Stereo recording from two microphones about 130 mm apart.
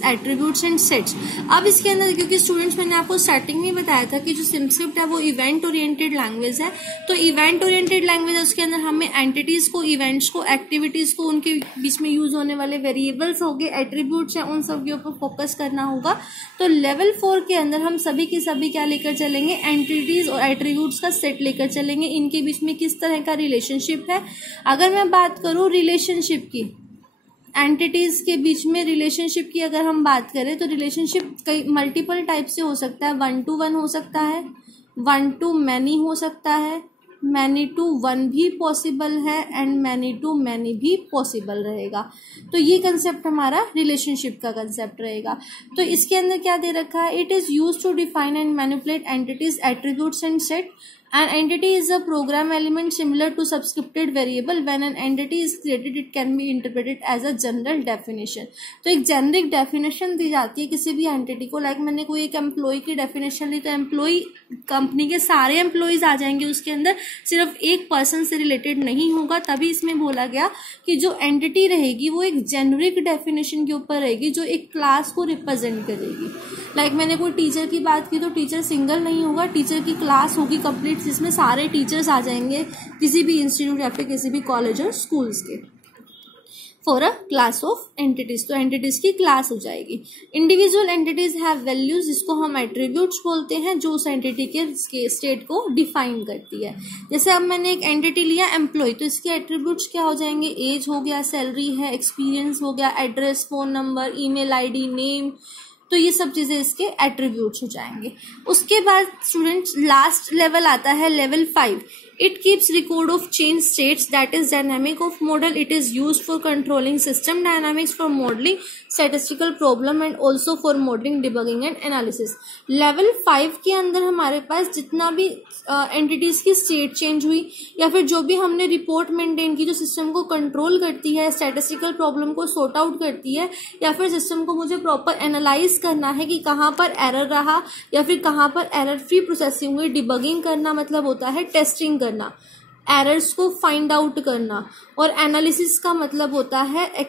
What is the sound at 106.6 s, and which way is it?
A woman's voice, 35° right (ahead or behind).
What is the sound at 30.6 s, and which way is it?
A woman's voice, 40° right (ahead or behind).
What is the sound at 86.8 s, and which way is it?
A woman's voice, centre (ahead or behind).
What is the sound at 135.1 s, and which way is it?
A woman's voice, 40° right (ahead or behind).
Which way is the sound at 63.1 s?
35° right (ahead or behind).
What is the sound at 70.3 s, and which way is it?
A woman's voice, 10° right (ahead or behind).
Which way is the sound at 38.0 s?
35° right (ahead or behind).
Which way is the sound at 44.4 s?
30° right (ahead or behind).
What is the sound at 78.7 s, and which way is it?
A woman's voice, 35° right (ahead or behind).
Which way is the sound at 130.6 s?
40° right (ahead or behind).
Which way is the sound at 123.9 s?
40° right (ahead or behind).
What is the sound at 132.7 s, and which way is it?
A woman's voice, 40° right (ahead or behind).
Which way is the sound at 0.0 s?
30° right (ahead or behind).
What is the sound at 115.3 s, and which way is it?
A woman's voice, 40° right (ahead or behind).